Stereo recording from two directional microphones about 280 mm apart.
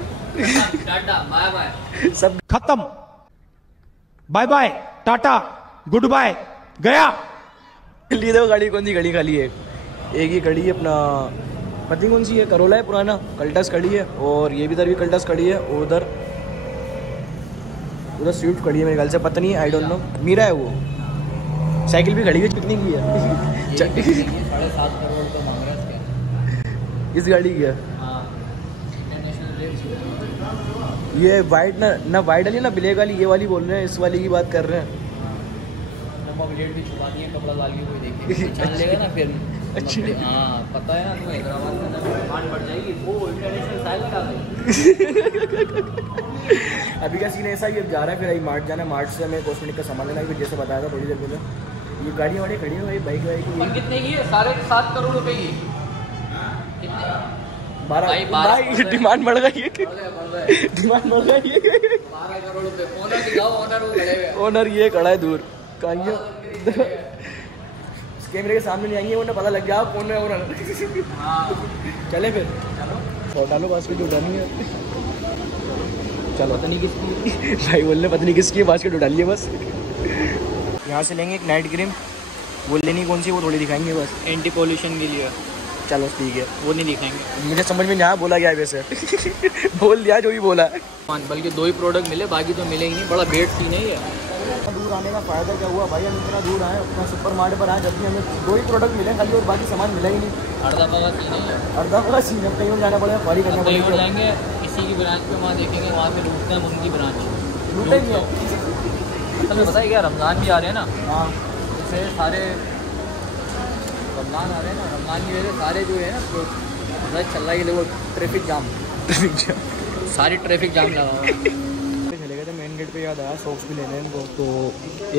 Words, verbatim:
Tata bye bye सब खत्म, bye bye tata good bye गया। लिए देखो गाड़ी कौन सी गाड़ी खाली है, एक ही खड़ी है अपना पता कौन सी है, करोला है पुराना, कल्टस खड़ी है और ये भी इधर भी कल्टस खड़ी है और उधर उधर स्विफ्ट खड़ी है मेरे ख्याल से, पता नहीं आई डोंट नो। मीरा है वो, साइकिल भी खड़ी है कितनी की है साढ़े सात करोड़ तो मांग रहा है इस गाड़ी की है। ये वाइट ना ना वाइट वाली ना ब्लैक वाली, ये वाली बोल रहे हैं, इस वाली की बात कर रहे हैं। भी छुपा दिए कपड़ा डाल के, कोई देखे पहचान लेगा ना फिर। अच्छा हाँ पता है ना तुम्हें, हैदराबाद में डिमांड बढ़ जाएगी वो इंटरनेशनल साइल लगा दे। अभी का सीन ऐसा ही अब जा रहा है, फिर अभी मार्ट जाना है, मार्ट से हमें कॉस्मेटिक का सामान लेना है, जैसे बताया था थोड़ी देर पहले। ये गाड़ी वाड़ी खड़ी है भाई, बाइक वाइक कितने की है? साढ़े सात करोड़ रुपए की। बारह डिमांड बढ़ गई है, डिमांड बढ़ गई है बारह करोड़ रुपए। ओनर दिखाओ, ओनर वो खड़े हुए, ओनर ये खड़ा है दूर कहीं कैमरे के सामने नहीं आएंगे, उन्हें पता लग गया कौन है ओनर। हाँ चले फिर, चलो डालो बास्केट उठानी है। चलो पता नहीं किसकी भाई बोलने पता नहीं किसकी बास्केट उठा लिए बस। यहाँ से लेंगे एक नाइट क्रीम, वो लेनी कौन सी वो थोड़ी दिखाएंगे बस, एंटी पॉल्यूशन के लिए। चलो ठीक है, वो नहीं दिखाएंगे, मुझे समझ में नहीं आया बोला गया वैसे बोल दिया जो भी बोला है। बल्कि दो ही प्रोडक्ट मिले, बाकी तो मिले ही नहीं, बड़ा बेड सीन है ये। दूर आने का फ़ायदा क्या हुआ भाई, हम इतना दूर आए अपना सुपर मार्ट पर आए, जब भी हमें दो ही प्रोडक्ट मिले खाली और बाकी सामान मिला ही नहीं। अर्धा का सीन है, अर्धा का सीन है, कहीं और जाना पड़ेगा, फारी करना पड़ेगा। जाएंगे इसी की ब्रांच पे, वहाँ देखेंगे वहाँ पे लूटते हैं उनकी ब्रांच, लूटेंगे। तुम्हें पता है क्या, रमज़ान भी आ रहे हैं ना, हाँ इससे सारे रमज़ान आ रहे हैं ना, रमज़ान की वजह से सारे जो है ना चल रहा है, देखो ट्रैफिक जाम, ट्रैफिक जाम सारी ट्रैफिक जाम लगा हुआ है। चले गए थे मेन गेट पे, याद आया सॉक्स भी लेने हैं इनको, तो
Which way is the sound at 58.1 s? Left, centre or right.
Centre.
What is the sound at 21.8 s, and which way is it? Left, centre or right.
A man's voice, centre.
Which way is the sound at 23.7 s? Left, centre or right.
Centre.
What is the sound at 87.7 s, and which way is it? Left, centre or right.
Speech, centre.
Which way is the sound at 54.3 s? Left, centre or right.
Centre.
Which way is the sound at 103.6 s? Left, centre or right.
Left.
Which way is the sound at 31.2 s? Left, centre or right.
Centre.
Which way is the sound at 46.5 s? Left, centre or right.
Centre.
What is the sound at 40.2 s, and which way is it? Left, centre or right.
Speech, left.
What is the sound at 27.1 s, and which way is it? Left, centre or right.
A man's voice, centre.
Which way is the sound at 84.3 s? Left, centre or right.
Right.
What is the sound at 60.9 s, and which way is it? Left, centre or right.
Speech, centre.